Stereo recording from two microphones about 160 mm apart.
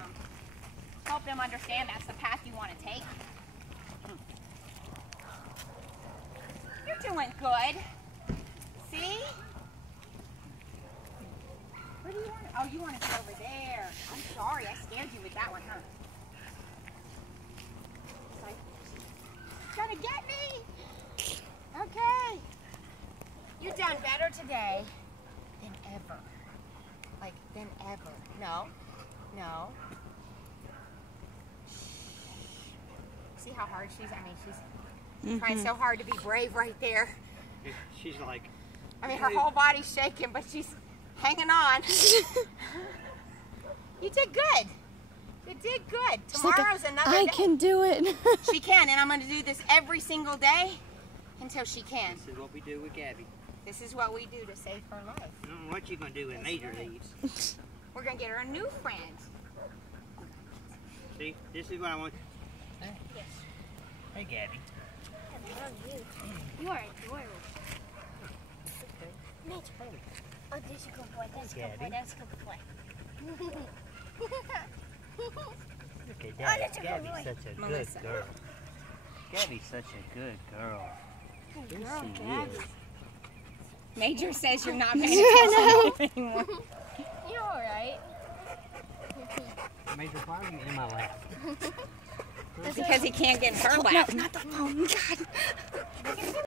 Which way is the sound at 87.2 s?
20° left (ahead or behind).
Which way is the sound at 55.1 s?
Centre (ahead or behind).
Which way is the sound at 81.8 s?
20° left (ahead or behind).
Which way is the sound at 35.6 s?
15° left (ahead or behind).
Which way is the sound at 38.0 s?
5° right (ahead or behind).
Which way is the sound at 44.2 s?
25° left (ahead or behind).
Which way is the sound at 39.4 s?
20° left (ahead or behind).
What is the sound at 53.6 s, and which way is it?
Speech, 35° left (ahead or behind).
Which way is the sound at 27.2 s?
20° left (ahead or behind).